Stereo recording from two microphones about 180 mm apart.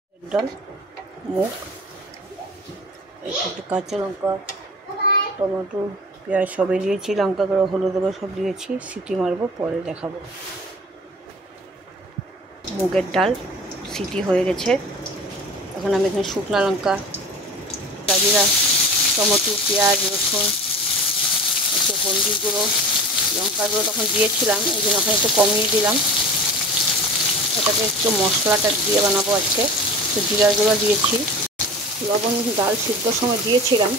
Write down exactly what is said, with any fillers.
ডাল, মুগ, একটু কাঁচা লঙ্কা, টমেটো, পেঁয়াজ সবই দিয়েছি, লঙ্কা গুঁড়ো, হলুদ গুঁড়ো সব দিয়েছি। সিটি মারবো, পরে দেখাবো। মুগের ডাল সিটি হয়ে গেছে। এখন আমি এখানে শুকনো লঙ্কা, কাজিরা, টমেটো, পেঁয়াজ, রসুন, একটু হলদি গুঁড়ো, লঙ্কা গুঁড়ো তখন দিয়েছিলাম, এই জন্য ওখানে একটু কমিয়ে দিলাম। এটাকে একটু মশলাটা দিয়ে বানাবো আজকে। একটু জিরা গুঁড়ো দিয়েছি, লবণ ডাল সিদ্ধর সময় দিয়েছিলাম,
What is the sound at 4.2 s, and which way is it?
Speech, 15° right (ahead or behind).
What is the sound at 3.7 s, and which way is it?
Speech, centre (ahead or behind).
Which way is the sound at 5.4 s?
30° right (ahead or behind).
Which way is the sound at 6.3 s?
10° right (ahead or behind).